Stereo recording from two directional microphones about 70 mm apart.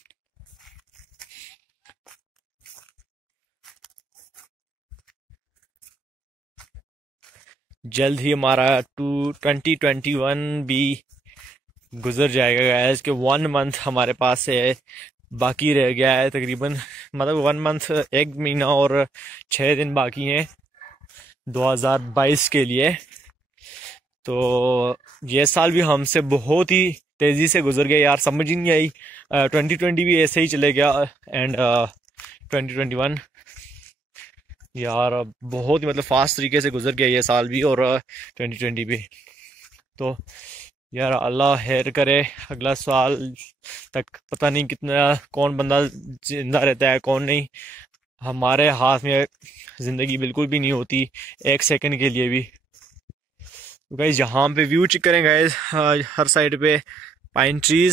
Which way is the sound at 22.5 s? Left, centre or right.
Centre.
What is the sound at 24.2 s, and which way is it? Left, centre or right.
Speech, left.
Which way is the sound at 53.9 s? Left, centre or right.
Left.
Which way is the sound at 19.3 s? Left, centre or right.
Left.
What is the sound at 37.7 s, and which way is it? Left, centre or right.
Speech, centre.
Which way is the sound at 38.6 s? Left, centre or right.
Centre.